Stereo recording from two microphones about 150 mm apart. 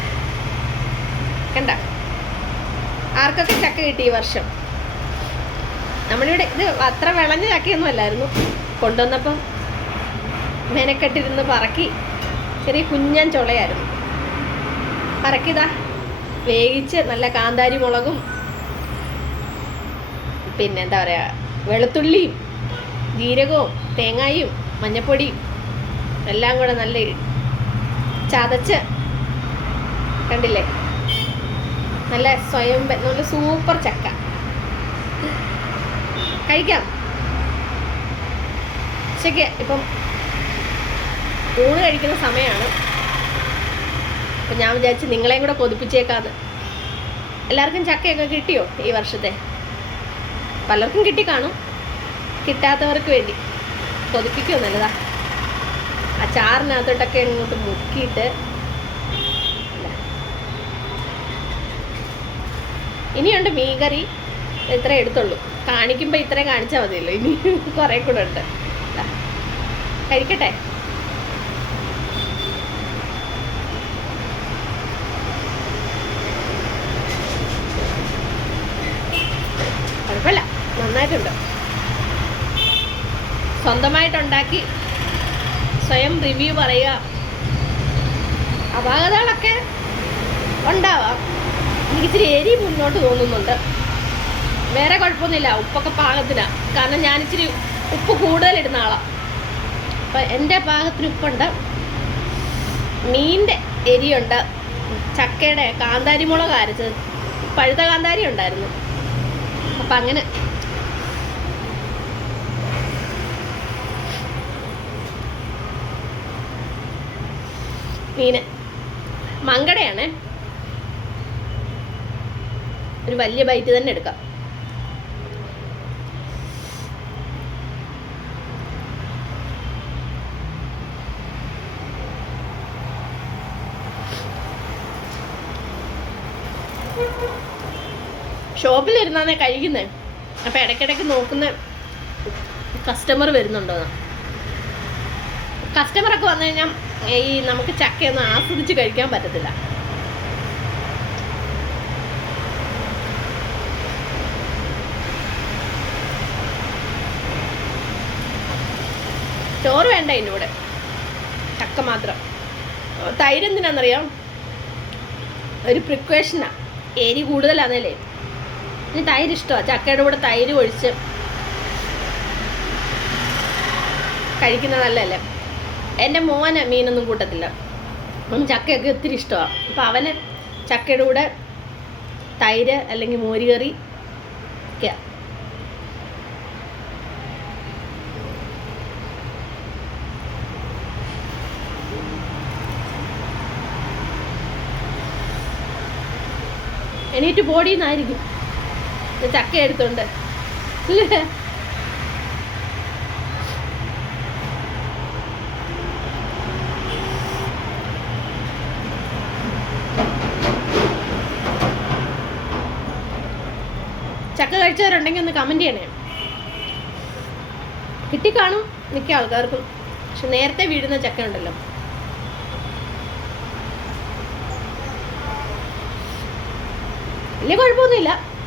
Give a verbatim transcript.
കണ്ട, ആർക്കൊക്കെ ചക്ക കിട്ടി ഈ വർഷം? നമ്മളിവിടെ ഇത് അത്ര വിളഞ്ഞ ചക്കയൊന്നും അല്ലായിരുന്നു, കൊണ്ടുവന്നപ്പം മെനക്കെട്ടിരുന്ന് പറക്കി ചെറിയ കുഞ്ഞൻ ചുളയായിരുന്നു. പറക്കിതാ വേവിച്ച് നല്ല കാന്താരി മുളകും പിന്നെ എന്താ പറയുക വെളുത്തുള്ളിയും ജീരകവും തേങ്ങായും മഞ്ഞപ്പൊടിയും എല്ലാം കൂടെ നല്ല ചതച്ച്, കണ്ടില്ലേ, നല്ല സ്വയം നല്ല സൂപ്പർ ചക്ക കഴിക്കാം. ഉച്ചയ്ക്ക് ഇപ്പം ഊണ് കഴിക്കുന്ന സമയമാണ്. അപ്പം ഞാൻ വിചാരിച്ച് നിങ്ങളെയും കൂടെ കൊതിപ്പിച്ചേക്കാതെ. എല്ലാവർക്കും ചക്കയൊക്കെ കിട്ടിയോ ഈ വർഷത്തെ? പലർക്കും കിട്ടി കാണും. കിട്ടാത്തവർക്ക് വേണ്ടി കൊതിപ്പിക്കുമോ നല്ലതാ. ആ ചാറിനകത്തോട്ടൊക്കെ ഇങ്ങോട്ട് മുക്കിയിട്ട് ഇനിയുണ്ട് മീൻകറി. ഇത്രേ എടുത്തുള്ളൂ. കാണിക്കുമ്പോൾ ഇത്രയും കാണിച്ചാൽ മതിയല്ലോ, ഇനി കുറേ കൂടെ ഉണ്ട്. കഴിക്കട്ടെ. കുഴപ്പമില്ല, നന്നായിട്ടുണ്ട്. സ്വന്തമായിട്ടുണ്ടാക്കി സ്വയം റിവ്യൂ പറയുക. അപാകതകളൊക്കെ ഉണ്ടാവാം. എനിക്കിച്ചിരി എരി മുന്നോട്ട് തോന്നുന്നുണ്ട്. വേറെ കുഴപ്പമൊന്നുമില്ല, ഉപ്പൊക്കെ പാകത്തിനാണ്. കാരണം ഞാനിച്ചിരി ഉപ്പ് കൂടുതലിടുന്ന ആളാണ്. അപ്പം എൻ്റെ പാകത്തിന് ഉപ്പുണ്ട്, മീനിൻ്റെ എരിയുണ്ട്, ചക്കയുടെ കാന്താരി മുളക് അരച്ചത്, പഴുത്ത കാന്താരി ഉണ്ടായിരുന്നു. അപ്പം അങ്ങനെ മീന് മങ്കടയാണ്. ഒരു വലിയ ബൈറ്റ് തന്നെ എടുക്കാം. ഷോപ്പിലിരുന്നാന്നേ കഴിക്കുന്നേ. അപ്പം ഇടയ്ക്കിടയ്ക്ക് നോക്കുന്ന കസ്റ്റമർ വരുന്നുണ്ടോ? കസ്റ്റമറൊക്കെ വന്നു കഴിഞ്ഞാൽ ഈ നമുക്ക് ചക്കയൊന്നും ആസ്വദിച്ച് കഴിക്കാൻ പറ്റത്തില്ല. ചോറ് വേണ്ട ഇതിൻ്റെ കൂടെ, ചക്ക മാത്രം. തൈര് എന്തിനാണെന്നറിയാം? ഒരു പ്രിക്വേഷനാണ്. എരി കൂടുതലാണല്ലേ. ഇനി തൈര് ഇഷ്ടമാണ്. ചക്കയുടെ കൂടെ തൈര് ഒഴിച്ച് കഴിക്കുന്നത് നല്ലതല്ലേ. എൻ്റെ മോന് മീനൊന്നും കൂട്ടത്തില്ല. അവന് ചക്കയൊക്കെ ഒത്തിരി ഇഷ്ടമാണ്. അപ്പം അവന് ചക്കയുടെ കൂടെ തൈര് അല്ലെങ്കിൽ മോരുകറി ഒക്കെയാണ്. എണീറ്റ് ബോഡിന്നായിരിക്കും ചക്ക എടുത്തോണ്ട്. ചക്ക കഴിച്ചവരുണ്ടെങ്കിൽ ഒന്ന് കമൻറ്റ് ചെയ്യണേ. കിട്ടിക്കാണും മിക്ക ആൾക്കാർക്കും. പക്ഷെ നേരത്തെ വീഴുന്ന ചക്ക ഉണ്ടല്ലോ. വലിയ കുഴപ്പമൊന്നുമില്ല.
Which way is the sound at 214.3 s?
25° right (ahead or behind).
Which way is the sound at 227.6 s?
25° right (ahead or behind).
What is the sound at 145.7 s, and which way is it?
A woman's voice, 30° right (ahead or behind).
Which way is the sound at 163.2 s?
25° right (ahead or behind).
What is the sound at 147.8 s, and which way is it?
A woman's voice, 25° right (ahead or behind).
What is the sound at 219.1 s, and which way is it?
A woman's voice, 25° right (ahead or behind).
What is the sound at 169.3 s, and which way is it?
A woman's voice, 25° right (ahead or behind).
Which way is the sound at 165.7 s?
25° right (ahead or behind).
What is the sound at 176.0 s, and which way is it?
A woman's voice, 25° right (ahead or behind).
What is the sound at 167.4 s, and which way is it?
A woman's voice, 25° right (ahead or behind).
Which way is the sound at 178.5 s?
25° right (ahead or behind).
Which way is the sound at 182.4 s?
25° right (ahead or behind).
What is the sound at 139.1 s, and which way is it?
A woman's voice, 5° left (ahead or behind).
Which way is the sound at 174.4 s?
25° right (ahead or behind).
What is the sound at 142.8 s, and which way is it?
A woman's voice, 25° right (ahead or behind).